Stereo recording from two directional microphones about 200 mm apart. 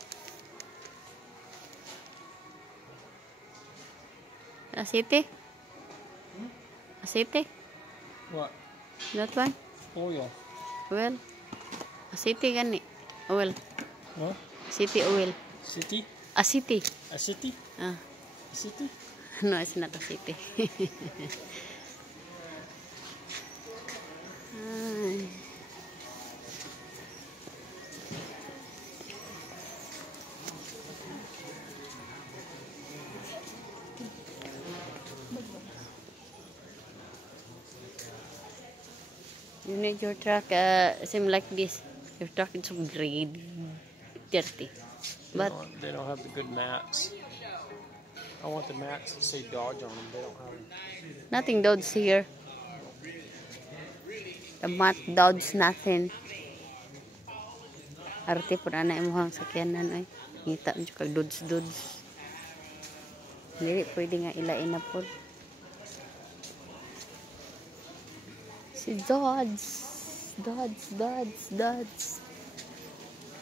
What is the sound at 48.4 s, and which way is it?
Speech, 10° left (ahead or behind).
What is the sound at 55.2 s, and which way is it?
Speech, 10° left (ahead or behind).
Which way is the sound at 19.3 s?
10° left (ahead or behind).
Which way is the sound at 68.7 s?
Centre (ahead or behind).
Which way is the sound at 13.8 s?
35° right (ahead or behind).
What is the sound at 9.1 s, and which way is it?
Speech, 10° right (ahead or behind).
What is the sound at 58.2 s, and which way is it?
Speech, 10° left (ahead or behind).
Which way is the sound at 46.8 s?
40° left (ahead or behind).